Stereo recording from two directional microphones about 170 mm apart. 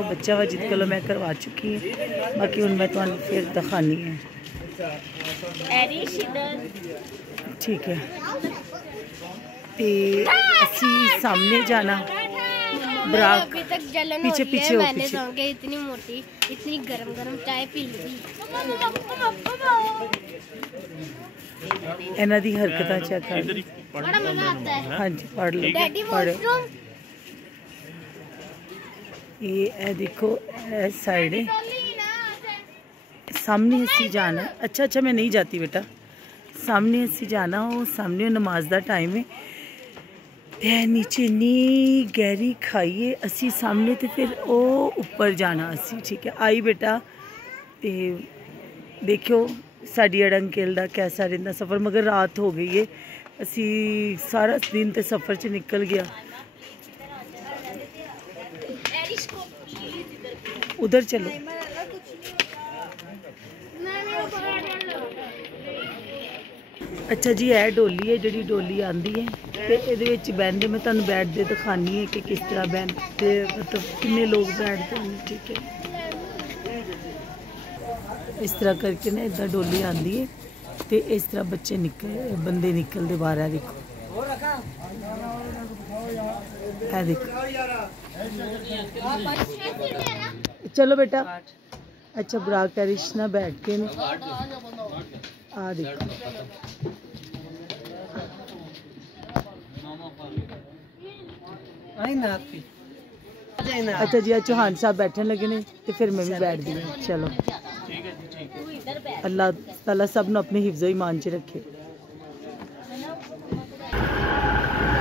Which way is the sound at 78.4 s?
5° left (ahead or behind).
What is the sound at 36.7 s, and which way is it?
Speech, 15° right (ahead or behind).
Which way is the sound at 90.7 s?
20° right (ahead or behind).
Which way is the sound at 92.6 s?
20° right (ahead or behind).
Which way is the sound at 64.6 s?
45° right (ahead or behind).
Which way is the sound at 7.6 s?
10° right (ahead or behind).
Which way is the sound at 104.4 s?
25° right (ahead or behind).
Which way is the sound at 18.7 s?
20° right (ahead or behind).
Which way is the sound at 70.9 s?
20° left (ahead or behind).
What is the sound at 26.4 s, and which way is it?
Speech, 25° right (ahead or behind).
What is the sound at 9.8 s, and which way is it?
Speech, 10° right (ahead or behind).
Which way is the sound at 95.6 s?
10° right (ahead or behind).